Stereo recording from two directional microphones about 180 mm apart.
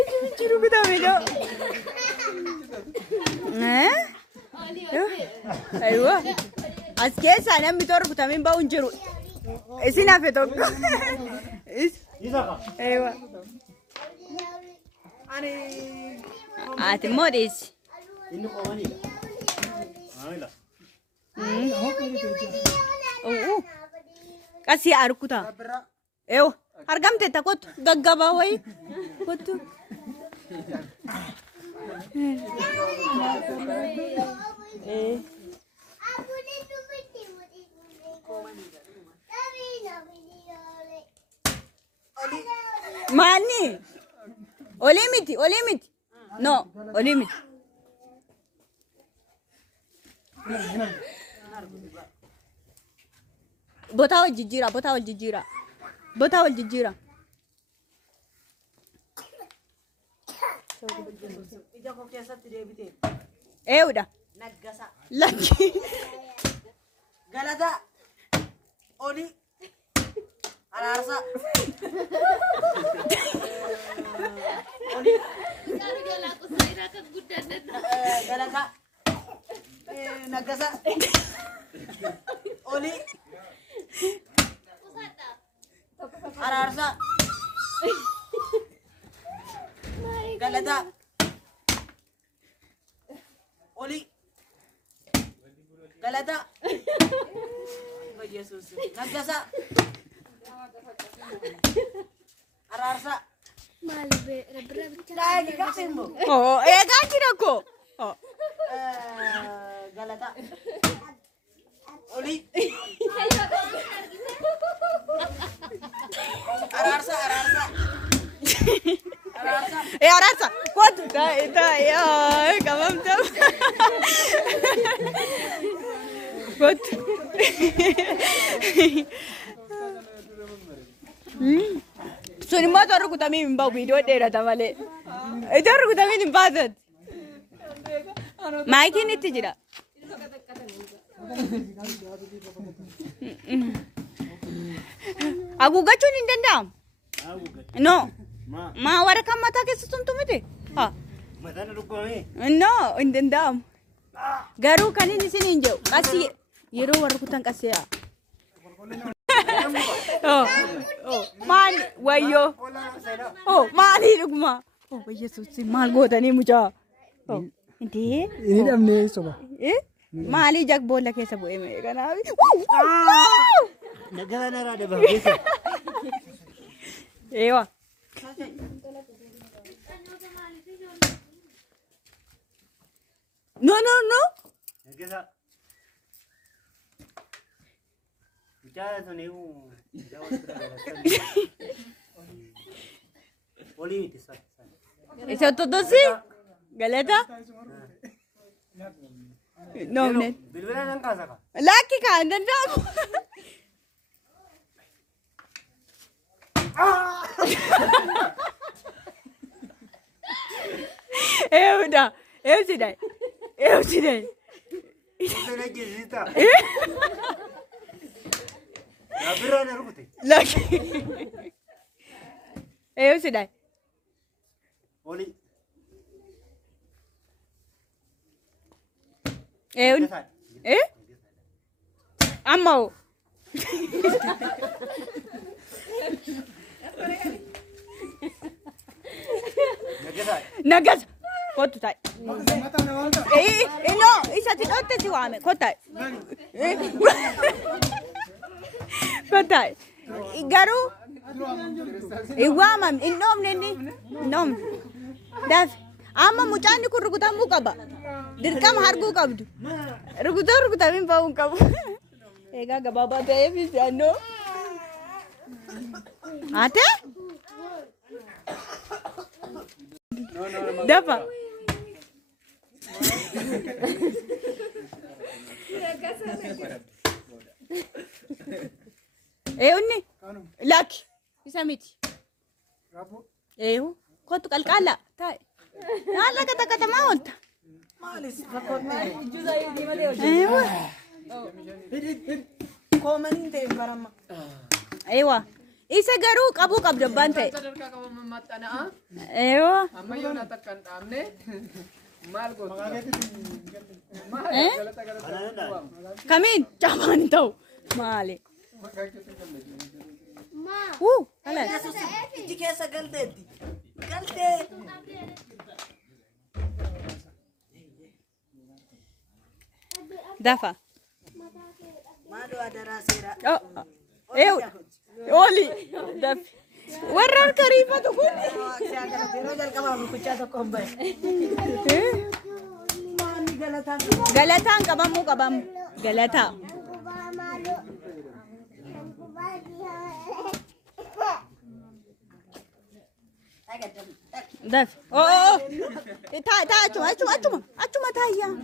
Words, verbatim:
Ciru cái đầu này đâu? Hả? Aywa. Aske sana mitor kutamin ba unjiru. Isi na feto. Is. Isa. Aywa. Ani. Ati modis. Inu kawani. Amila. Hmm. Oh. Kasi arukuta. Ew. Argam te takut gaggaba wai. Kotu. Eh. Mani. Olimiti, olimiti. No, olimiti. Botao jijira, botao jijira. Botao jijira. Ija ko kesa tirebite. Eh udah. Nagasa. Lagi. Galata. Oli. Arasa. Oli. Kari galako saira ka gudan na. Galata. Eh nagasa. Oli. Usata. Arasa. Galata. Oli. Galata. Oh Yesus. Nagasa. Ararsa. Malbe. Lagi kasimbo. Oh, eh ganti aku. Oh. Eh Galata. Oli. Ararsa, ararsa. Ararsa. Eh ararsa. Kuat dah itu ya. Kamam tam. Kuat. Hmm. Soni ma taru kutami mbau video dera tamale. Eh taru kutami nimbazat. Mai kini tijira. Aku gacun indendam. No. Ma wara kam mata ke suntu mete. Ha. Mata na ruko me. No, indendam. Garu kanini sini injo. Kasi yero waru kutang kasi ya. Oh. Oh, man, wayo. Oh, mani rugma. Oh, wayo susi mal goda ni muja. Oh, inte. Ini amne soba. Eh? Mali jag bola ke sabu eme kana. Nagana na rade ba bisa. Ewa. No, no, no. Nagasa. विचारायचं नाही हो ओली होती sir eso todo sí galeta no no bilbila nang casa ka laki ka andan na eh udah eh sudah eh sudah itu lagi cerita ya berani rupute laki eh sudah Oli. Eh? Eh? Amau. Nagas. Kotu tai. Eh, eh no, isa tidak tersiu ame. Kotai. Eh. Kotai. Igaru. Iwamam inom neni. Nom. Das ama mucaan ku rukuta muka ba dirkam hargu kabdu rukuta rukuta min paung kabu ega gababa te bisano ate dapa eh unni laki isamiti rabu eh kau tu kalkala, tak? Nala kata kata maut. Malis, rakot ni. Jual air di mana? Aywa. Beri beri. Komen te barama. Aywa. Isa garuk abu kabda bante. Cadar kakak mamat anak. Aywa. Amma yo natakan amne. Mal ko. Eh? Kami caman tau. Male. Ma. Uh, ala. Ini kesa galte. Galte. Dafa. Madu ada rasira. Oh. Eh. Oli. Daf. Warran karifa tu kun. Rojal ka babu kucha to kombai. Eh. Mani galata. Galata ka bamu ka bam. Galata. Daf. Oh, oh, oh. Eh, tak, tak, cuma, cuma, cuma, cuma tayang.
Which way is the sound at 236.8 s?
40° left (ahead or behind).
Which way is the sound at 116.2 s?
30° right (ahead or behind).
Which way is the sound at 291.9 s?
60° left (ahead or behind).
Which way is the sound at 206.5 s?
5° left (ahead or behind).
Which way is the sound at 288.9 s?
20° right (ahead or behind).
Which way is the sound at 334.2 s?
15° left (ahead or behind).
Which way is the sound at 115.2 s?
40° right (ahead or behind).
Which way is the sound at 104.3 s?
40° right (ahead or behind).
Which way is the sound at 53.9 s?
20° left (ahead or behind).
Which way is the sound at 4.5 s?
30° left (ahead or behind).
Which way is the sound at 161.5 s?
5° left (ahead or behind).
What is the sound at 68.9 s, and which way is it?
Speech, centre (ahead or behind).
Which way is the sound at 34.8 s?
25° left (ahead or behind).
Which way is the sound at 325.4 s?
20° left (ahead or behind).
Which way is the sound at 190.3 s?
60° right (ahead or behind).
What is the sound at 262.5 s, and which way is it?
Speech, 35° left (ahead or behind).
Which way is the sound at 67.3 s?
5° right (ahead or behind).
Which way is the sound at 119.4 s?
10° right (ahead or behind).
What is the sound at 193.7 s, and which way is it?
Speech, 20° left (ahead or behind).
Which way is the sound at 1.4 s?
30° left (ahead or behind).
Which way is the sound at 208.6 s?
25° right (ahead or behind).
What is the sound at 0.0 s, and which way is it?
Speech, 30° left (ahead or behind).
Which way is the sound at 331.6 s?
10° left (ahead or behind).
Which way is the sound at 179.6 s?
55° left (ahead or behind).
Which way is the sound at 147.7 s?
Centre (ahead or behind).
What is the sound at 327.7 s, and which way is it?
Speech, 40° left (ahead or behind).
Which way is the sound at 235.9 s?
35° left (ahead or behind).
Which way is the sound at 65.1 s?
20° left (ahead or behind).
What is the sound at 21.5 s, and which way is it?
Speech, 5° left (ahead or behind).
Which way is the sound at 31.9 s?
10° left (ahead or behind).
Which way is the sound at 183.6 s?
10° left (ahead or behind).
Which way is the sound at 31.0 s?
40° left (ahead or behind).